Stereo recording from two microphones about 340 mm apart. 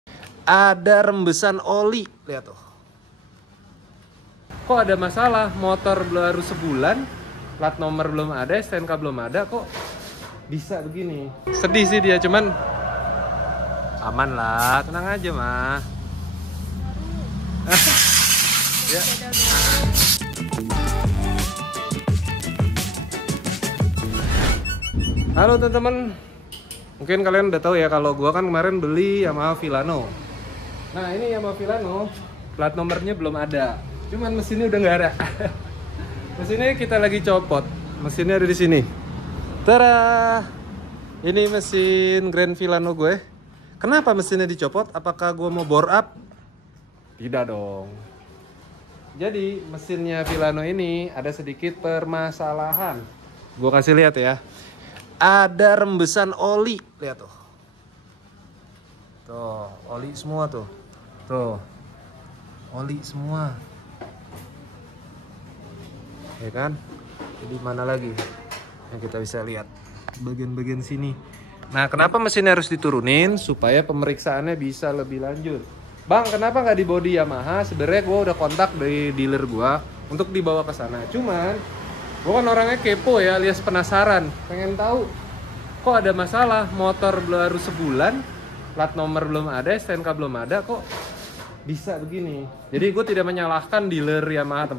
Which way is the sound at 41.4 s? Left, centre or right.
Centre.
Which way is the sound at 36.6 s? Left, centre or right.
Centre.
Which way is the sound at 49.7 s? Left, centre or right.
Centre.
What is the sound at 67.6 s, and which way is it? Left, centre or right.
A man's voice, centre.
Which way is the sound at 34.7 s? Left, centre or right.
Centre.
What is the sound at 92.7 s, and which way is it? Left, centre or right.
A man's voice, centre.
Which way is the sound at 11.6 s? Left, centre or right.
Centre.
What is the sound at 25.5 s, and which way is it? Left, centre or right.
A man's voice, centre.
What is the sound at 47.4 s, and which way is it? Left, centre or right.
Speech, centre.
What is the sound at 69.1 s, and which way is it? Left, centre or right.
A man's voice, centre.